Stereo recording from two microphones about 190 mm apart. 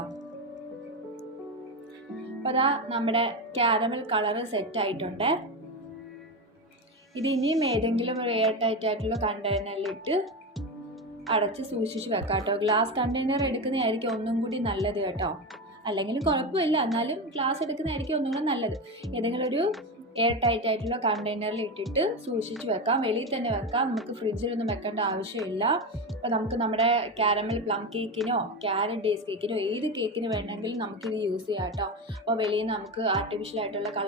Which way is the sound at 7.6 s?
30° right (ahead or behind).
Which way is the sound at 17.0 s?
30° right (ahead or behind).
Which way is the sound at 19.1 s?
25° right (ahead or behind).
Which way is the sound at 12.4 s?
20° right (ahead or behind).